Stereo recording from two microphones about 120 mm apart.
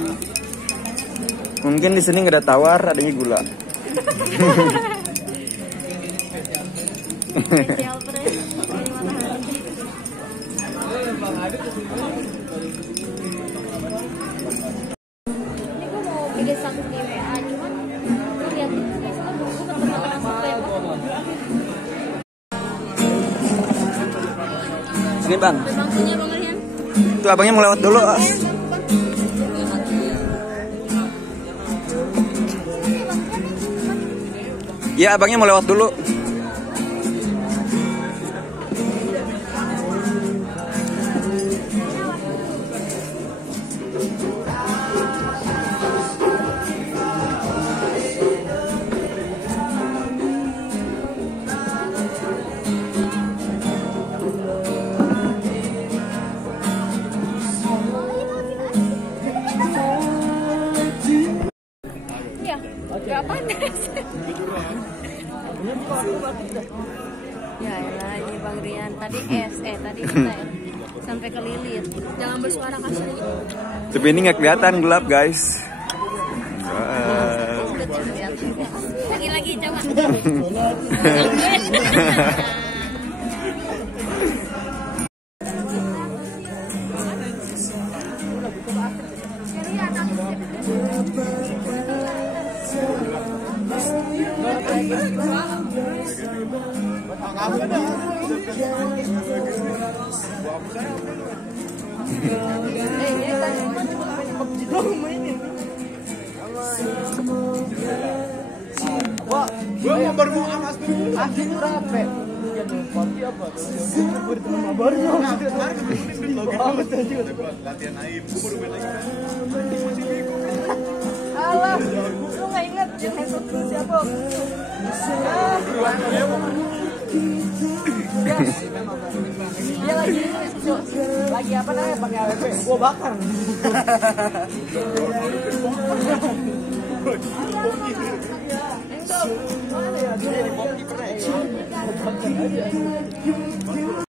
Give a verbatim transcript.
Mungkin di sini nggak ada tawar, adanya gula. Spesial fresh dari Matahari. Ini gue mau bikin status di W A, cuman gue lihat di Instagram gue ketemu orang supaya Oke bang. Tuh abangnya mau lewat dulu. Ya abangnya mau lewat dulu. Gak panas. Ya elah, ini Bang Rian tadi es, eh tadi kita sampai kelilit. Jangan bersuara kasar. Tapi ini nggak kelihatan, gelap guys. Lagi lagi coba. Gue mau berbuat mas dulu. Asli berapa? Ya party apa? Berteman baru. Nah, kemarin lagi tadi latihan naik. Gue baru main lagi. Masih bego. Alah, lu nggak ingat yang handphone dulu siapa? Ah, dia lagi lagi apa namanya pakai A W P? Gua bakar. Enggak, mana ya? Dia di kopi pernah.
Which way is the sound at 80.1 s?
10° left (ahead or behind).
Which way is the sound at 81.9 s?
15° left (ahead or behind).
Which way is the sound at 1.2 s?
25° left (ahead or behind).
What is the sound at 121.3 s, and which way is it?
Speech, centre (ahead or behind).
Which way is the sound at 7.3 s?
45° left (ahead or behind).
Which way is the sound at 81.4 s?
Centre (ahead or behind).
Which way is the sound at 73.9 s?
10° left (ahead or behind).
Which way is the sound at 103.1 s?
30° right (ahead or behind).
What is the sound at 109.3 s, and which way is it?
Music, 20° right (ahead or behind).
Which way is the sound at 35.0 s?
5° right (ahead or behind).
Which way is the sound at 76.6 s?
20° left (ahead or behind).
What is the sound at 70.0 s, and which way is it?
Speech, centre (ahead or behind).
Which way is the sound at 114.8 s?
5° right (ahead or behind).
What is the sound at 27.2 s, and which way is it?
A man's voice, 15° right (ahead or behind).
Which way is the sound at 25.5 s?
10° right (ahead or behind).